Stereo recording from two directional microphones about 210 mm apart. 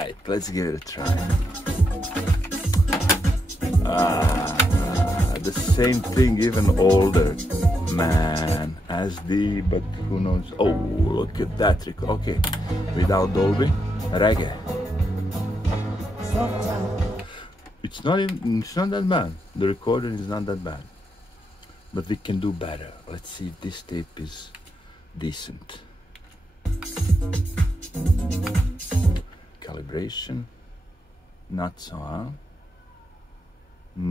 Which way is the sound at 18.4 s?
15° left (ahead or behind).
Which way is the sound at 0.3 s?
15° left (ahead or behind).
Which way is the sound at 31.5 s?
20° left (ahead or behind).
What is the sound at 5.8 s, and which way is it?
Speech, 15° left (ahead or behind).